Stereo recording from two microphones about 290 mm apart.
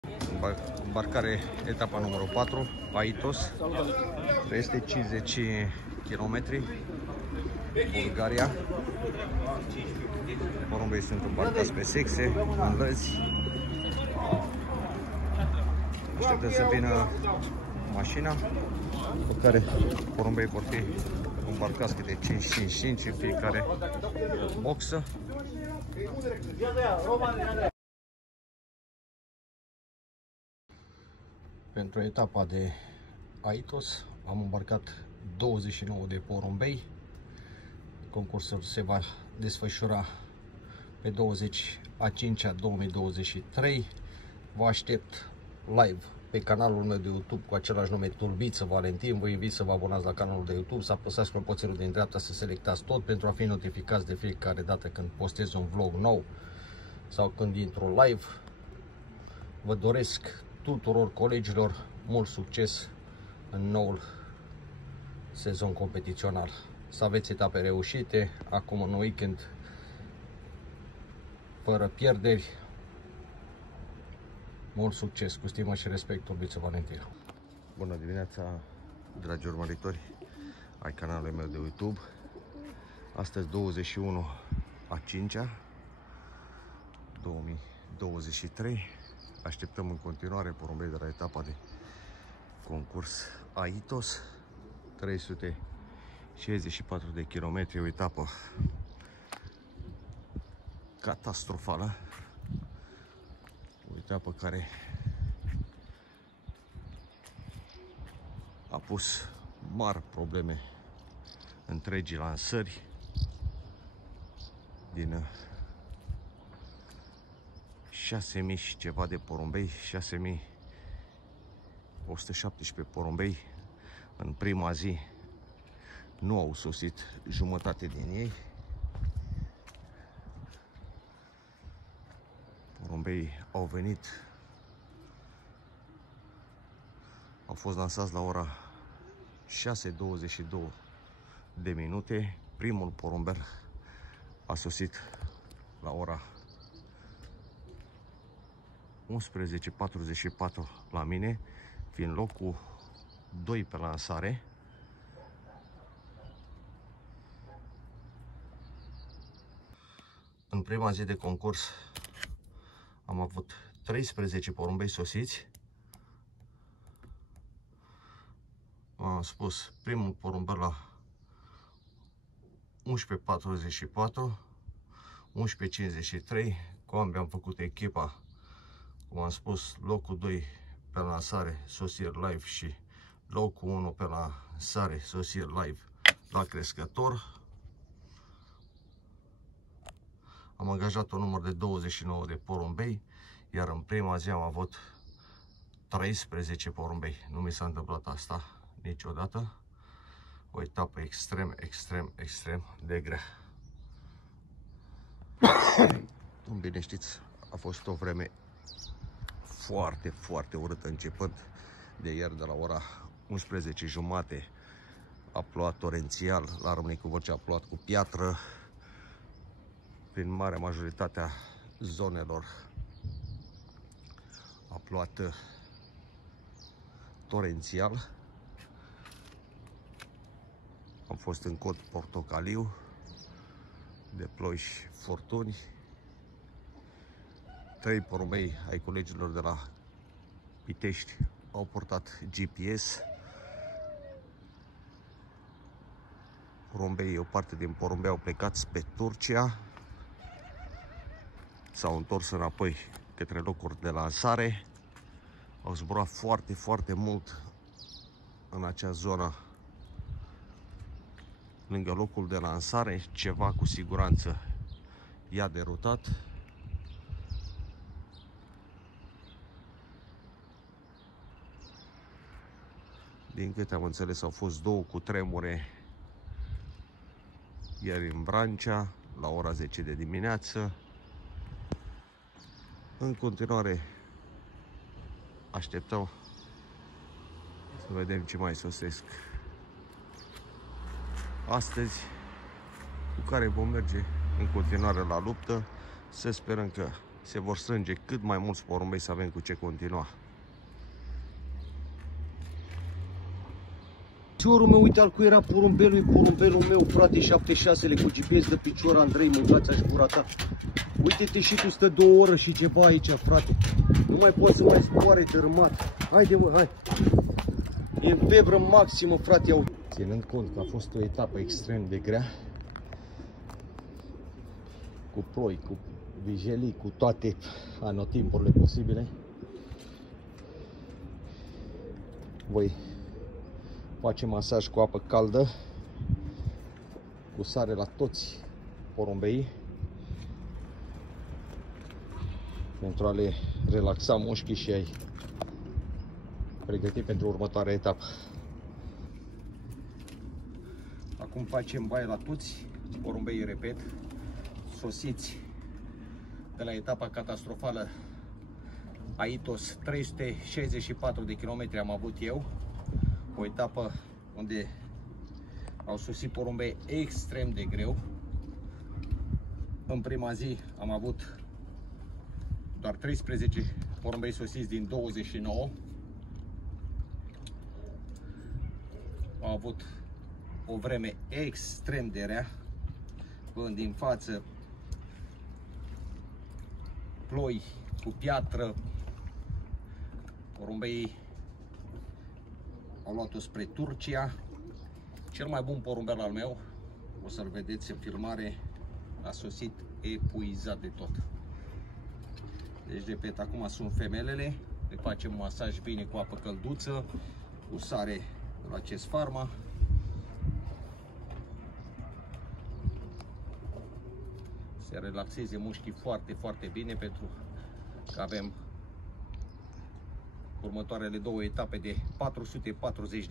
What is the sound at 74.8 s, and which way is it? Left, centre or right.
Speech, centre.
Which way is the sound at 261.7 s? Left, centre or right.
Centre.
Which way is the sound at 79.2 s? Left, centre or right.
Centre.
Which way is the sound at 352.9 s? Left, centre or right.
Centre.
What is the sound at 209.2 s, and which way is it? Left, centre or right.
Speech, centre.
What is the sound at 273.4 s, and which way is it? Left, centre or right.
Speech, centre.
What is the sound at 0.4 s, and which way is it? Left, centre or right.
Speech, centre.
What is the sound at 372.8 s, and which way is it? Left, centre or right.
Speech, centre.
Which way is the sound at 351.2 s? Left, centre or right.
Centre.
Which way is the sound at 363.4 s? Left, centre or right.
Centre.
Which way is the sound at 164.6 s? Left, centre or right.
Centre.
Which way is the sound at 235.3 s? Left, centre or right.
Centre.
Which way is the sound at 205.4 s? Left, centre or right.
Centre.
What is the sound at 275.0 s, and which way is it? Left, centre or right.
Speech, centre.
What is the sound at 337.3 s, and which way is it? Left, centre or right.
A man's voice, centre.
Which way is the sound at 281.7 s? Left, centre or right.
Left.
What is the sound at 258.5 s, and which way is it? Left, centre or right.
A man's voice, centre.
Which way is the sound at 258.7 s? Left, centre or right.
Centre.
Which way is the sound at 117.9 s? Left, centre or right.
Centre.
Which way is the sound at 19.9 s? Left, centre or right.
Centre.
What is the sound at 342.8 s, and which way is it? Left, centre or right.
Speech, centre.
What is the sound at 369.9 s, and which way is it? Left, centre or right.
Speech, centre.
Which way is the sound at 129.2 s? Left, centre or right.
Centre.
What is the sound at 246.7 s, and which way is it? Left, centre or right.
Speech, centre.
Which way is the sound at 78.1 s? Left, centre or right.
Centre.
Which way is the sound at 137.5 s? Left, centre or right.
Centre.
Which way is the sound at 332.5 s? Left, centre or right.
Centre.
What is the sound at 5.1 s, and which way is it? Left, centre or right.
Speech, centre.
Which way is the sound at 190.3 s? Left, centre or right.
Centre.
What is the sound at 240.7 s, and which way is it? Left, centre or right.
Speech, centre.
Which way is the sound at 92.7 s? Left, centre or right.
Centre.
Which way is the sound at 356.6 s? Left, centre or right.
Centre.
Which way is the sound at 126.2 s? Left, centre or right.
Centre.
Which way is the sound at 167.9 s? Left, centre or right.
Centre.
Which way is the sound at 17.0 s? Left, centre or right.
Right.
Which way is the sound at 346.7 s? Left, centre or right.
Centre.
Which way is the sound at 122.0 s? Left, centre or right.
Centre.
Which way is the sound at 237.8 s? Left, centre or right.
Centre.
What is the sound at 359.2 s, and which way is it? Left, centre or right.
Speech, centre.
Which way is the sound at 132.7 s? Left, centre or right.
Centre.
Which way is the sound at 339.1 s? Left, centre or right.
Centre.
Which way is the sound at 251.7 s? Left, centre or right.
Centre.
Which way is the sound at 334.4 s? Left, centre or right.
Centre.